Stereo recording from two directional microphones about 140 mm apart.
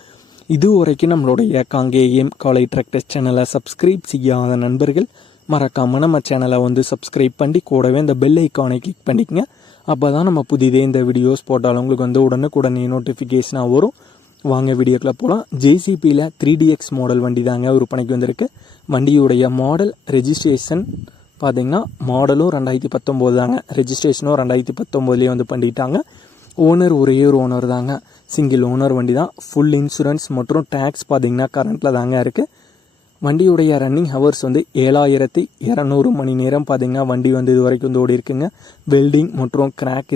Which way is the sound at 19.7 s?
35° left (ahead or behind).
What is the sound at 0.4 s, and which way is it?
Speech, 45° left (ahead or behind).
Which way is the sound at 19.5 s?
20° left (ahead or behind).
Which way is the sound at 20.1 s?
30° left (ahead or behind).